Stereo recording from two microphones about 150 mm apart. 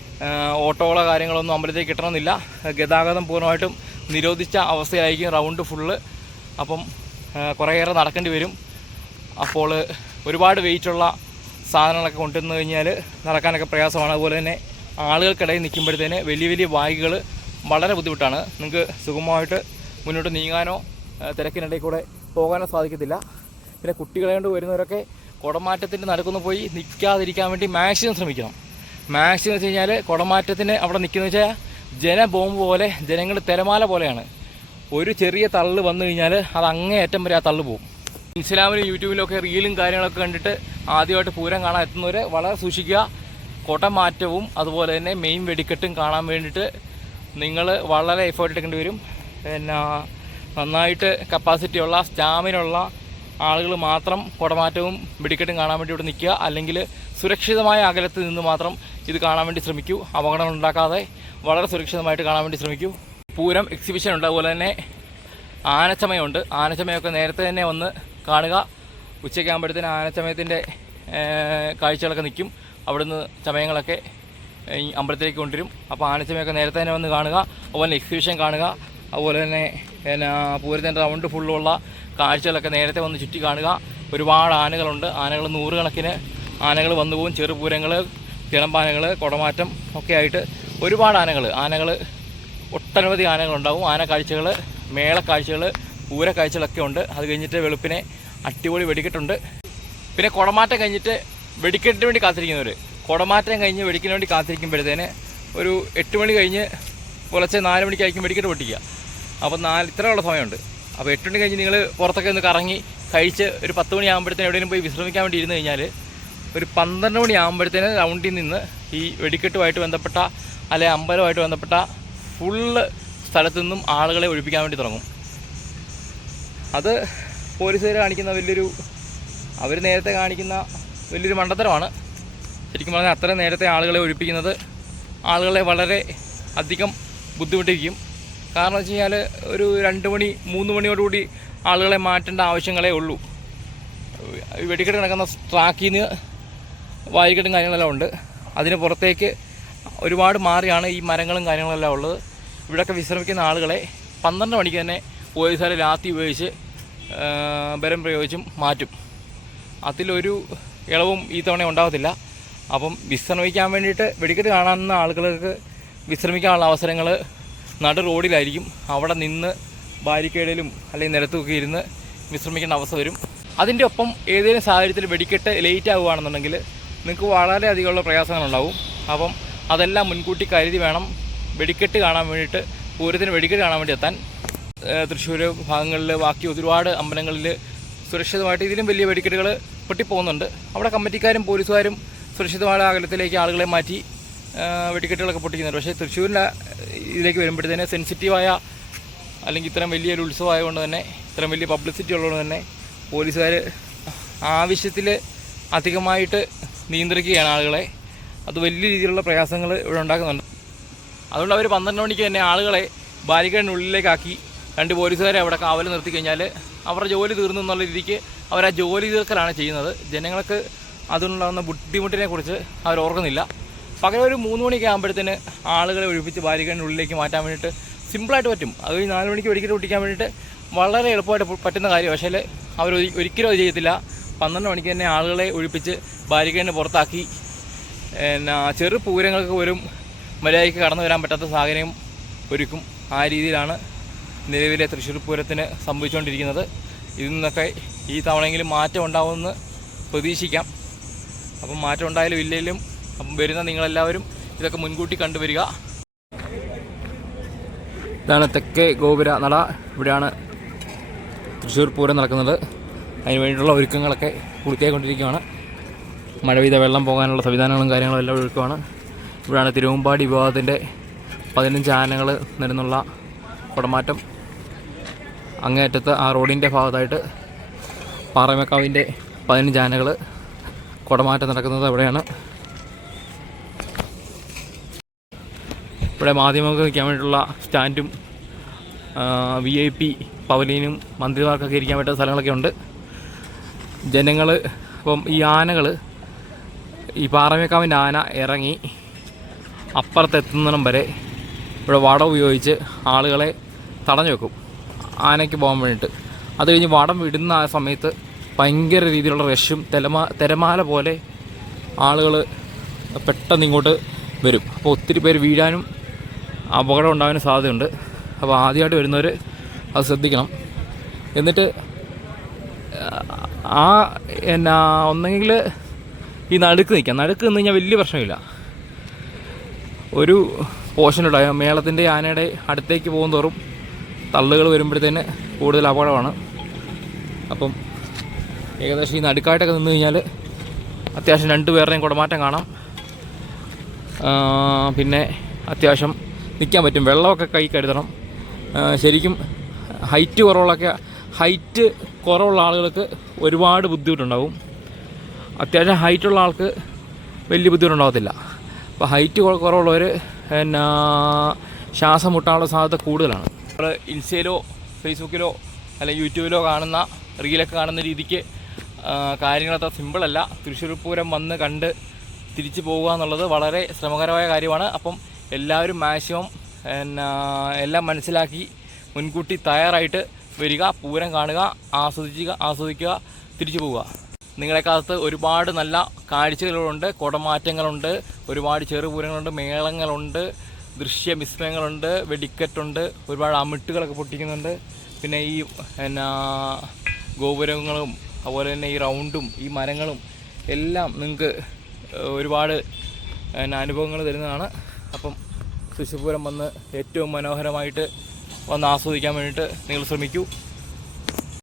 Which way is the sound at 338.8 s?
40° right (ahead or behind).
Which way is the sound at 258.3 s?
25° right (ahead or behind).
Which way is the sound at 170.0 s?
15° right (ahead or behind).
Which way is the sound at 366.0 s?
15° right (ahead or behind).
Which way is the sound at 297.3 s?
20° right (ahead or behind).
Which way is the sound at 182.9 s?
10° right (ahead or behind).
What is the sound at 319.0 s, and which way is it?
Speech, 5° right (ahead or behind).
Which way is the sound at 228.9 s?
10° right (ahead or behind).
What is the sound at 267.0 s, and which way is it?
A man's voice, 20° right (ahead or behind).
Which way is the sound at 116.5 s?
15° right (ahead or behind).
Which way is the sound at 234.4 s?
15° right (ahead or behind).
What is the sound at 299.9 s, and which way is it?
A man's voice, 10° right (ahead or behind).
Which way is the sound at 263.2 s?
10° right (ahead or behind).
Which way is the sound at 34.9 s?
15° right (ahead or behind).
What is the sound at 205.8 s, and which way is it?
A man's voice, 5° right (ahead or behind).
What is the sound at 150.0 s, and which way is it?
Speech, centre (ahead or behind).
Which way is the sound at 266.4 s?
75° right (ahead or behind).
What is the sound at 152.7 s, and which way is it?
Speech, 15° right (ahead or behind).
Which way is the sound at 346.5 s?
25° right (ahead or behind).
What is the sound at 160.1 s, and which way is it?
Speech, 10° right (ahead or behind).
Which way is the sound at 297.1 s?
25° right (ahead or behind).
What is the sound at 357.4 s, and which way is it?
A man's voice, 15° right (ahead or behind).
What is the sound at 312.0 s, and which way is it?
A man's voice, 25° right (ahead or behind).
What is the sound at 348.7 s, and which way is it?
A man's voice, 30° right (ahead or behind).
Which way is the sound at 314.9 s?
30° right (ahead or behind).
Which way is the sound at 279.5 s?
20° right (ahead or behind).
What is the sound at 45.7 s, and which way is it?
Speech, 5° right (ahead or behind).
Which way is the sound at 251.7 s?
5° right (ahead or behind).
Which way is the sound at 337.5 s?
35° right (ahead or behind).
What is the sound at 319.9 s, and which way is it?
A man's voice, 20° right (ahead or behind).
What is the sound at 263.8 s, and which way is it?
Speech, 30° right (ahead or behind).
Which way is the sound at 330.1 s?
10° right (ahead or behind).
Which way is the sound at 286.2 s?
15° right (ahead or behind).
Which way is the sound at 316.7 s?
10° right (ahead or behind).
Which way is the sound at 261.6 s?
35° right (ahead or behind).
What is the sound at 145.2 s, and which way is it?
A man's voice, 35° right (ahead or behind).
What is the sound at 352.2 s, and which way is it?
Speech, 40° right (ahead or behind).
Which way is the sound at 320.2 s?
35° right (ahead or behind).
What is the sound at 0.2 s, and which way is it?
Speech, 10° right (ahead or behind).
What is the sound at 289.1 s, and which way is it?
Speech, 15° right (ahead or behind).